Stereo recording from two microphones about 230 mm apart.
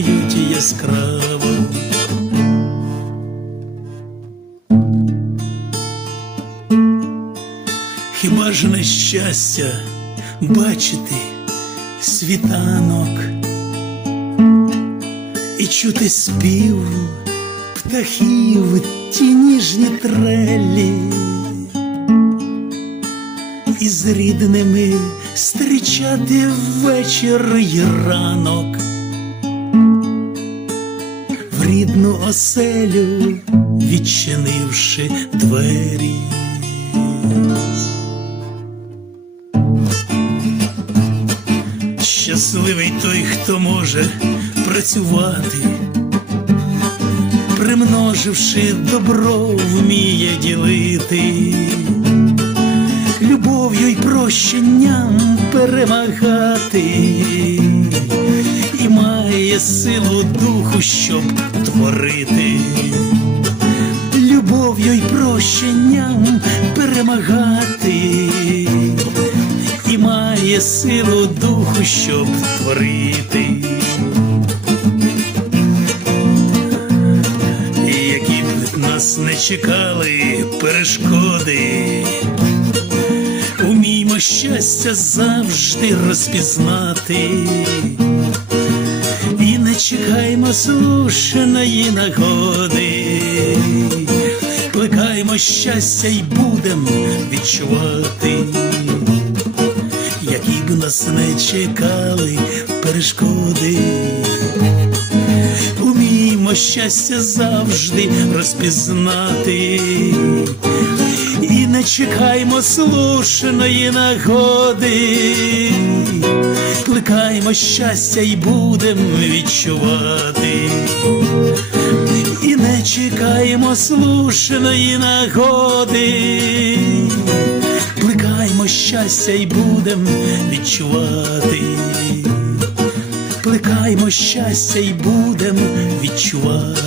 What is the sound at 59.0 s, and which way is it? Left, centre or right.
Music, right.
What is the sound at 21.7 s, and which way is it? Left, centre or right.
Music, right.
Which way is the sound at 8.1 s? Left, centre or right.
Right.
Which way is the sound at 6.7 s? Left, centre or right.
Right.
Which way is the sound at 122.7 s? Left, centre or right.
Right.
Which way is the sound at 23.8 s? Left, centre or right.
Right.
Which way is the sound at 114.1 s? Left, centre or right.
Right.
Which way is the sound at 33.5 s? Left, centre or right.
Right.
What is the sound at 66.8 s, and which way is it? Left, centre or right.
Music, right.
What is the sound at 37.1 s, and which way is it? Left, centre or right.
Music, right.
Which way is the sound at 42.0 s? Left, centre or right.
Right.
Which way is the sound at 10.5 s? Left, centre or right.
Right.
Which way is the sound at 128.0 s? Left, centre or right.
Right.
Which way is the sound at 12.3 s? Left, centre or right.
Right.